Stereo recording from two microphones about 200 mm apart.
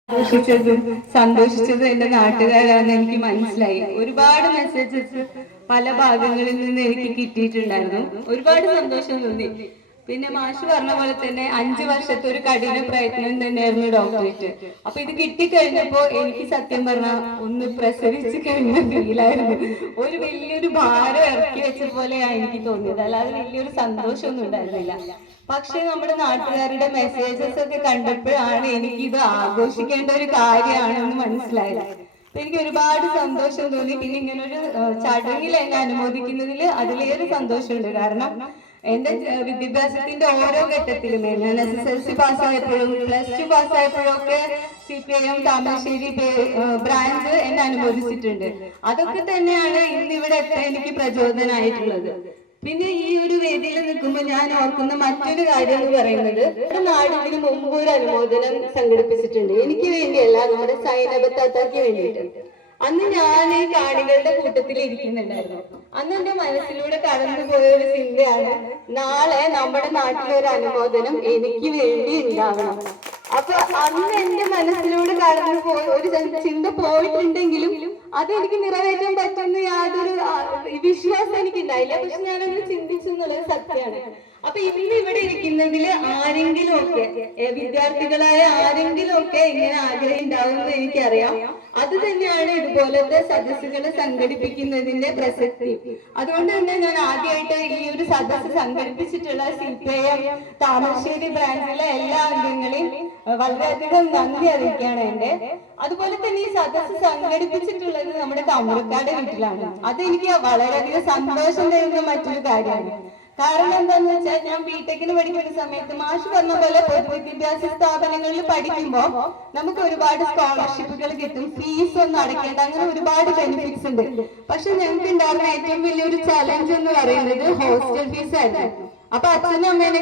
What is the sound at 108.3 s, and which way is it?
Speech, 30° left (ahead or behind).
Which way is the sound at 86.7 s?
45° left (ahead or behind).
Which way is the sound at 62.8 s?
45° left (ahead or behind).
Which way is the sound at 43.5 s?
40° left (ahead or behind).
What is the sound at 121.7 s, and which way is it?
Speech, 35° left (ahead or behind).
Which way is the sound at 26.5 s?
35° left (ahead or behind).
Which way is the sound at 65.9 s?
55° left (ahead or behind).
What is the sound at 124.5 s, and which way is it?
Speech, 35° left (ahead or behind).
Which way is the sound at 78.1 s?
Centre (ahead or behind).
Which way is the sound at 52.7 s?
45° left (ahead or behind).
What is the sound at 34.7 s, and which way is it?
A woman's voice, 35° left (ahead or behind).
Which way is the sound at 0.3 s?
40° left (ahead or behind).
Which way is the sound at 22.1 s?
35° left (ahead or behind).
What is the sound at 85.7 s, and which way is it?
A man's voice, 40° left (ahead or behind).